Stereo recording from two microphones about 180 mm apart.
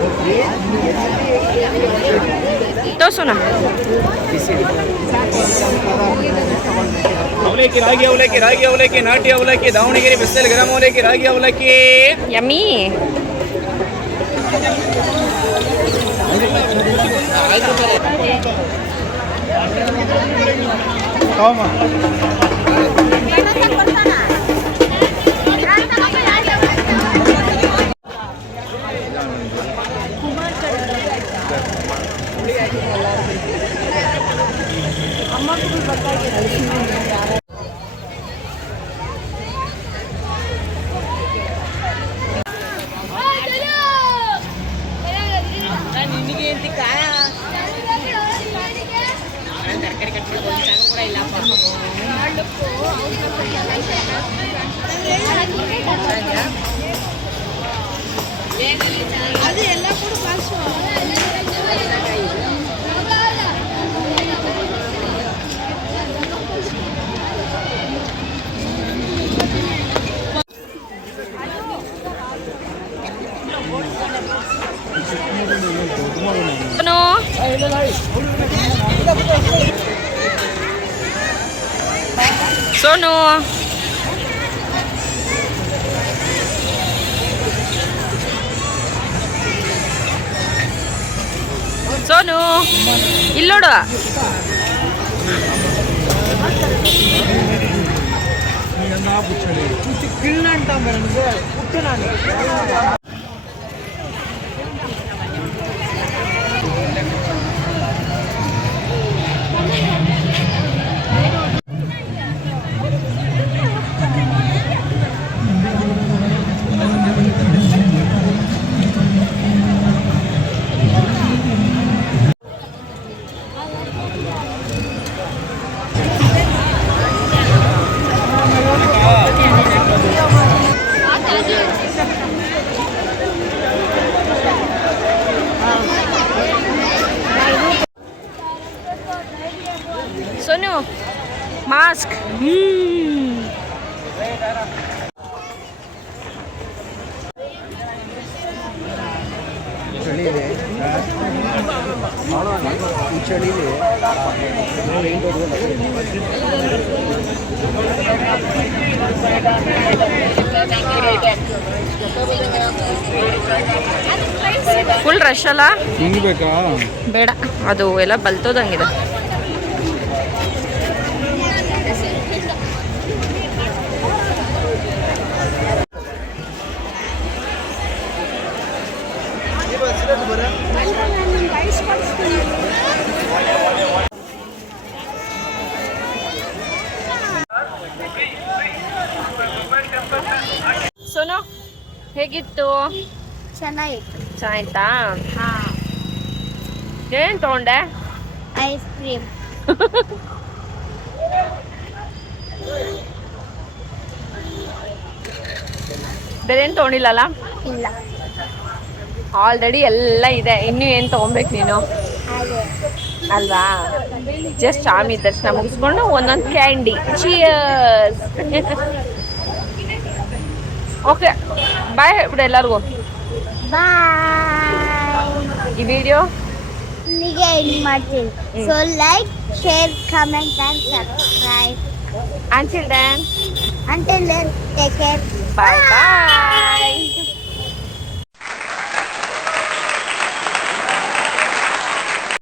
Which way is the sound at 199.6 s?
10° right (ahead or behind).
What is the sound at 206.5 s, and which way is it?
Speech, 10° right (ahead or behind).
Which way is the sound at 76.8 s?
Centre (ahead or behind).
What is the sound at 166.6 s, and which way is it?
Speech, 35° right (ahead or behind).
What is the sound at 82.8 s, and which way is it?
Speech, centre (ahead or behind).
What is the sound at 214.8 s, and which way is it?
Speech, 10° right (ahead or behind).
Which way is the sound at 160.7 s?
45° left (ahead or behind).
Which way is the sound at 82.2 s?
45° right (ahead or behind).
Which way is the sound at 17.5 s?
40° right (ahead or behind).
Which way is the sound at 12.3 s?
5° right (ahead or behind).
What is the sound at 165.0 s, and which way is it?
Speech, 5° right (ahead or behind).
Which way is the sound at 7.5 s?
35° right (ahead or behind).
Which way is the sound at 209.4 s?
15° right (ahead or behind).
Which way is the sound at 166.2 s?
55° right (ahead or behind).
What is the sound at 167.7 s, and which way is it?
Speech, 5° right (ahead or behind).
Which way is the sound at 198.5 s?
10° left (ahead or behind).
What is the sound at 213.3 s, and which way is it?
Speech, 15° right (ahead or behind).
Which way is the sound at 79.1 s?
60° right (ahead or behind).